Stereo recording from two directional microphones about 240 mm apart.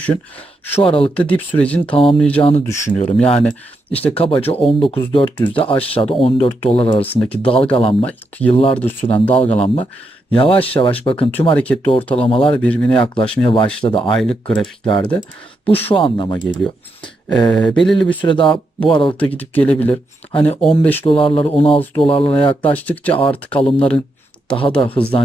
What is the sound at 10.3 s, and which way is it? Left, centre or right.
Speech, left.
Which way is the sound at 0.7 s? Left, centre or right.
Left.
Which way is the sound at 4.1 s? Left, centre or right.
Left.